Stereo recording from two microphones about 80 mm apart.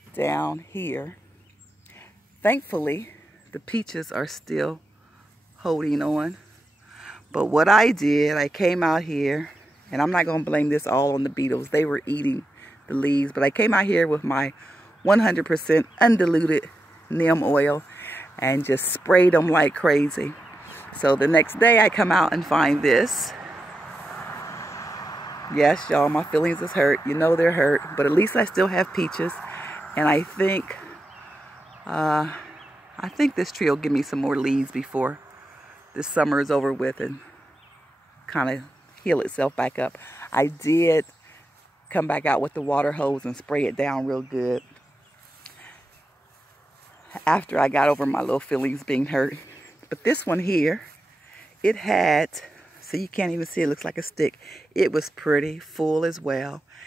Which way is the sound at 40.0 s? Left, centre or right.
Left.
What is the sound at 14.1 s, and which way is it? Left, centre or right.
Speech, left.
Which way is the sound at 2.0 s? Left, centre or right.
Left.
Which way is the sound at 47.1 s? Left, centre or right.
Centre.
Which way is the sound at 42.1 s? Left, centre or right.
Centre.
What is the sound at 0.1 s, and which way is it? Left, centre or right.
Speech, left.